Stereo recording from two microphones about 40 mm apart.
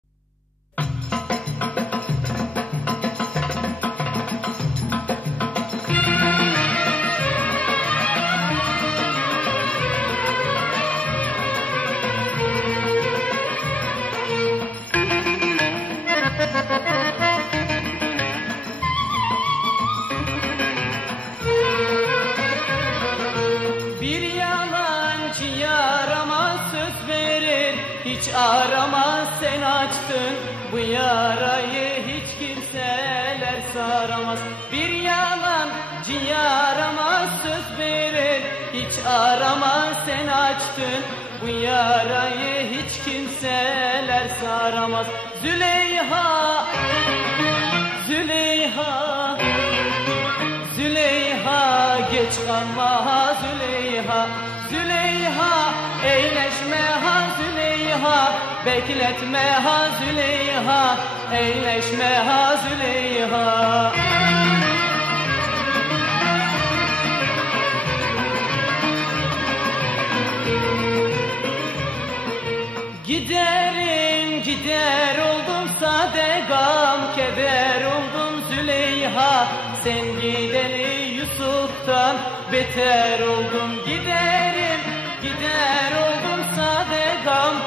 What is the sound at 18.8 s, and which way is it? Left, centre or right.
Music, left.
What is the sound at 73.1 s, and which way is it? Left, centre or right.
Music, left.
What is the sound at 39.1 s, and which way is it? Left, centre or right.
Chant, left.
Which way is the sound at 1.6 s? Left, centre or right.
Left.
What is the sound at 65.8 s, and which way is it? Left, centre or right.
Music, left.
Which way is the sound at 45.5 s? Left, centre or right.
Left.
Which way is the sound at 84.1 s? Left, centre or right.
Left.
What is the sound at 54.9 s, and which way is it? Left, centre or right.
Music, left.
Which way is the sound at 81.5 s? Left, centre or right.
Left.